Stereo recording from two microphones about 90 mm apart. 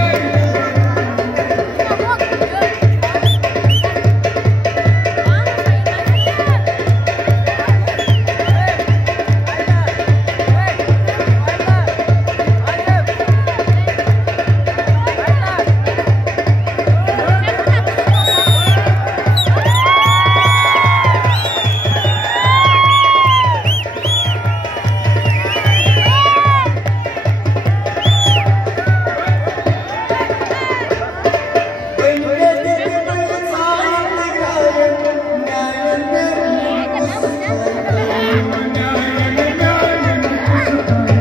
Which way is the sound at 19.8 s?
5° right (ahead or behind).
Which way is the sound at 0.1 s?
50° left (ahead or behind).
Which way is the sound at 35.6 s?
55° left (ahead or behind).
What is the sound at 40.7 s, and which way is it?
Music, 55° left (ahead or behind).